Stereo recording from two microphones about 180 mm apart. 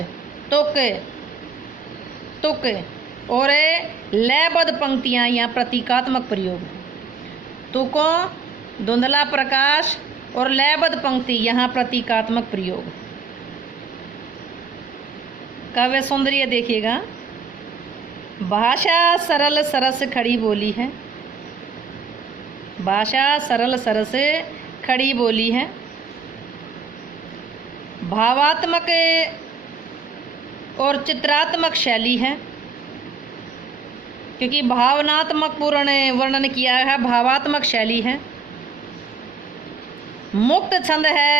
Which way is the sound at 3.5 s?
50° right (ahead or behind).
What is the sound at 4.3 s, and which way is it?
A woman's voice, 10° left (ahead or behind).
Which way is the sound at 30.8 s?
5° left (ahead or behind).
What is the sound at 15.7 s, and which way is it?
A woman's voice, 10° left (ahead or behind).